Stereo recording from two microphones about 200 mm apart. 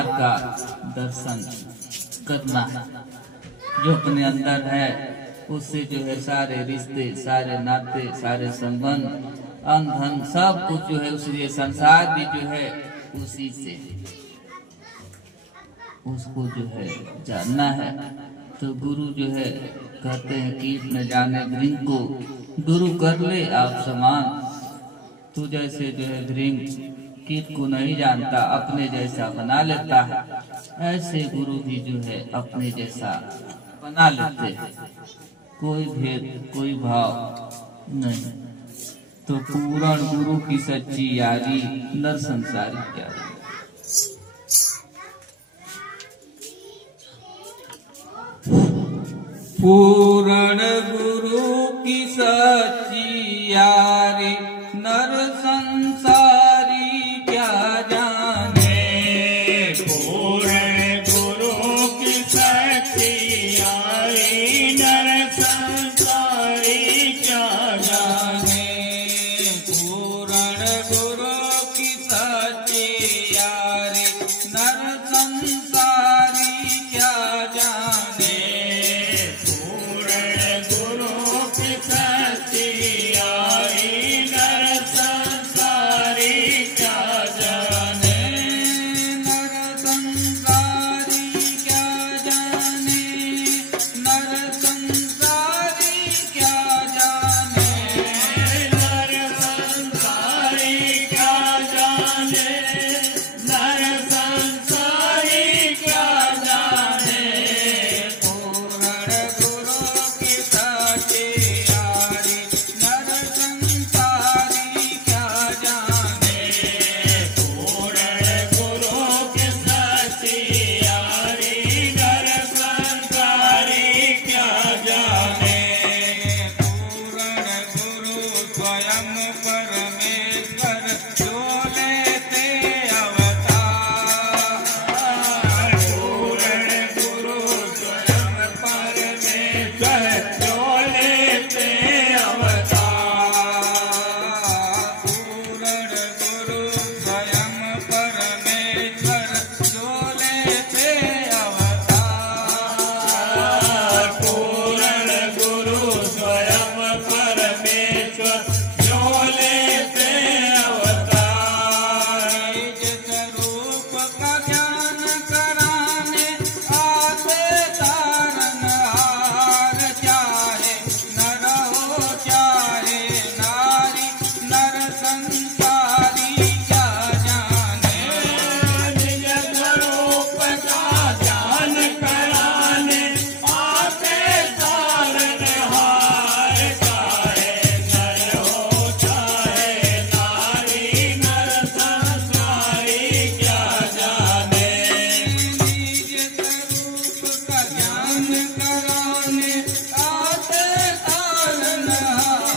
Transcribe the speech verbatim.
का दर्शन करना। जो अपने अंदर है उससे जो है सारे रिश्ते, सारे नाते, सारे संबंध, अंधन सब कुछ जो है उसलिए संसार भी जो है उसी से उसको जो है जानना है। तो गुरु जो है कहते हैं कीट न जाने भृंग को गुरु कर ले आप समान। तो जैसे जो है भृंग कीट को नहीं जानता अपने जैसा बना लेता है, ऐसे गुरु भी जो है अपने जैसा बना लेते हैं। कोई भेद कोई भाव नहीं। तो पूर्ण गुरु की सच्ची यारी नर संसारी प्यारी। पूर्ण गुरु की सच्ची यारी नर संसारी क्या जाने। पूर्ण गुरु की सच्ची यारी नर संसारी क्या जाने। पूर्ण गुरु की सच्ची यारी नर संसारी क्या जाने।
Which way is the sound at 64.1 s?
55° right (ahead or behind).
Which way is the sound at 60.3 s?
55° right (ahead or behind).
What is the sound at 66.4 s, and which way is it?
Music, 50° right (ahead or behind).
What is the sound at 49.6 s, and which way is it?
Mantra, 60° right (ahead or behind).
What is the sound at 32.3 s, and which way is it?
A man's voice, 50° right (ahead or behind).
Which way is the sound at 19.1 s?
50° right (ahead or behind).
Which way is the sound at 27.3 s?
50° right (ahead or behind).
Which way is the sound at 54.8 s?
55° right (ahead or behind).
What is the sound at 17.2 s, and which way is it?
A man's voice, 50° right (ahead or behind).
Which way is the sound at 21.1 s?
55° right (ahead or behind).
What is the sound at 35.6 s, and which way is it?
A man's voice, 50° right (ahead or behind).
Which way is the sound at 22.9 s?
55° right (ahead or behind).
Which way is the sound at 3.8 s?
55° right (ahead or behind).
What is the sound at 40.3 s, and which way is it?
A man's voice, 55° right (ahead or behind).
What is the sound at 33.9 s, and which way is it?
A man's voice, 50° right (ahead or behind).